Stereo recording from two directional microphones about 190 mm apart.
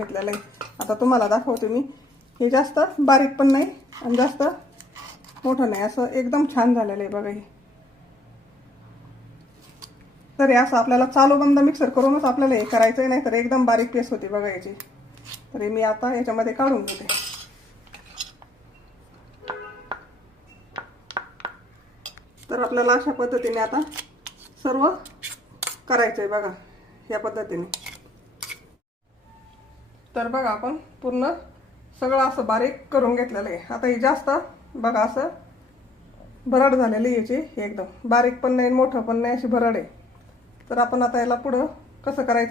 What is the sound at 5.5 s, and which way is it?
A woman's voice, 20° left (ahead or behind).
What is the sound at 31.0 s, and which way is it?
A woman's voice, centre (ahead or behind).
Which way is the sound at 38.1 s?
20° left (ahead or behind).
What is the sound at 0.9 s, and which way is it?
A woman's voice, 15° left (ahead or behind).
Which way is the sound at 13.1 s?
15° right (ahead or behind).